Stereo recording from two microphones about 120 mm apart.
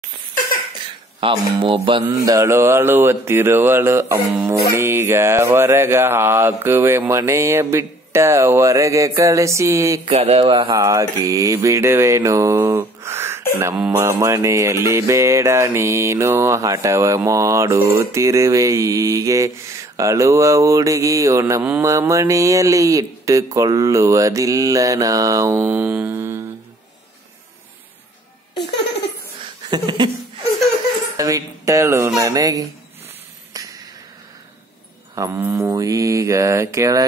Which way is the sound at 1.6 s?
45° right (ahead or behind).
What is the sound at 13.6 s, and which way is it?
Speech, 20° right (ahead or behind).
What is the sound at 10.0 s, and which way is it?
Mantra, 55° right (ahead or behind).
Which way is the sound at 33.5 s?
30° right (ahead or behind).